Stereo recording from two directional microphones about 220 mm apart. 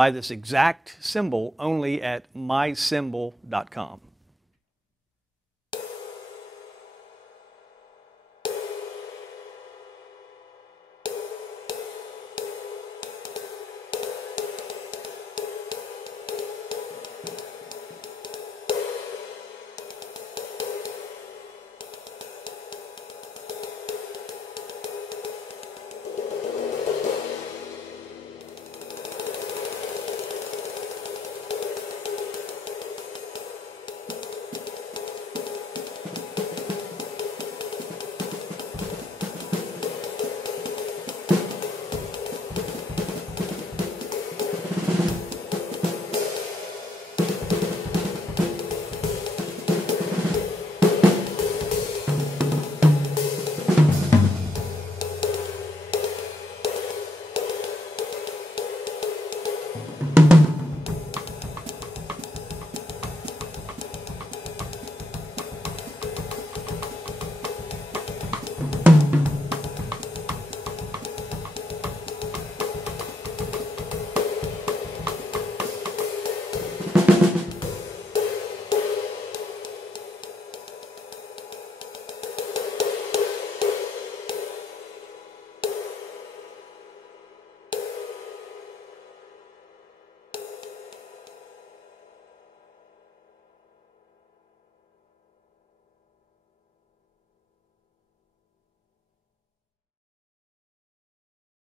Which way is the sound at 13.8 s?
20° left (ahead or behind).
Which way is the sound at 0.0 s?
Centre (ahead or behind).